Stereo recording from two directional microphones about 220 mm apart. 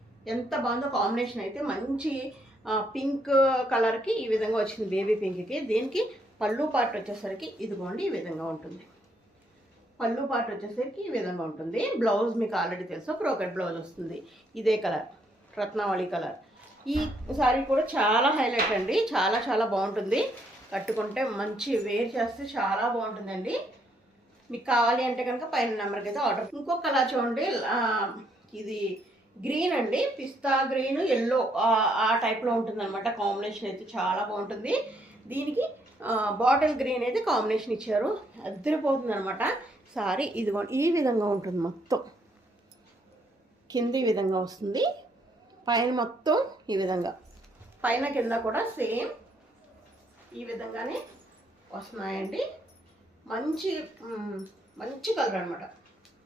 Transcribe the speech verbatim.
ఎంత బాగుందో కాంబినేషన్ అయితే, మంచి పింక్ కలర్కి ఈ విధంగా వచ్చింది, బేబీ పింక్కి. దీనికి పళ్ళు పార్ట్ వచ్చేసరికి ఇదిగోండి ఈ విధంగా ఉంటుంది. పళ్ళు పార్ట్ వచ్చేసరికి ఈ విధంగా ఉంటుంది. బ్లౌజ్ మీకు ఆల్రెడీ తెలుసు, బ్రోకెట్ బ్లౌజ్ వస్తుంది. ఇదే కలర్, రత్నావళి కలర్. ఈ సారీ కూడా చాలా హైలైట్ అండి, చాలా చాలా బాగుంటుంది. కట్టుకుంటే మంచి వేర్ చేస్తే చాలా బాగుంటుందండి. మీకు కావాలి అంటే కనుక పైన నెంబర్కి అయితే ఆర్డర్. ఇంకొక కలర్ చూడండి, ఇది గ్రీన్ అండి, పిస్తా గ్రీన్ ఎల్లో ఆ టైప్లో ఉంటుంది అనమాట. కాంబినేషన్ అయితే చాలా బాగుంటుంది. దీనికి బాటిల్ గ్రీన్ అయితే కాంబినేషన్ ఇచ్చారు, అద్దరిపోతుంది అనమాట సారీ. ఇదిగో ఈ విధంగా ఉంటుంది, మొత్తం కింద ఈ విధంగా వస్తుంది, పైన మొత్తం ఈ విధంగా, పైన కింద కూడా సేమ్ ఈ విధంగానే వస్తున్నాయండి. మంచి మంచి కలర్ అనమాట,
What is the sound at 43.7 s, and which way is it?
A woman's voice, 15° right (ahead or behind).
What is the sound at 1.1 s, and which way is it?
A woman's voice, centre (ahead or behind).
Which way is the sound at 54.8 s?
Centre (ahead or behind).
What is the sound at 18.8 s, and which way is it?
A woman's voice, centre (ahead or behind).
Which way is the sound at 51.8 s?
Centre (ahead or behind).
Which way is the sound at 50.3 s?
5° right (ahead or behind).